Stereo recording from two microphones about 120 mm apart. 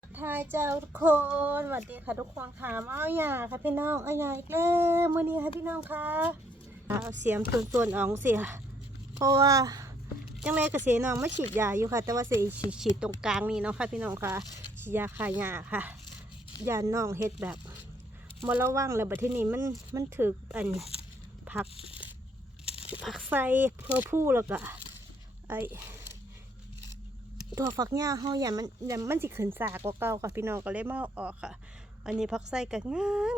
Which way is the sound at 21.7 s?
45° left (ahead or behind).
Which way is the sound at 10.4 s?
15° right (ahead or behind).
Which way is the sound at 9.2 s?
25° right (ahead or behind).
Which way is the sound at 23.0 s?
Centre (ahead or behind).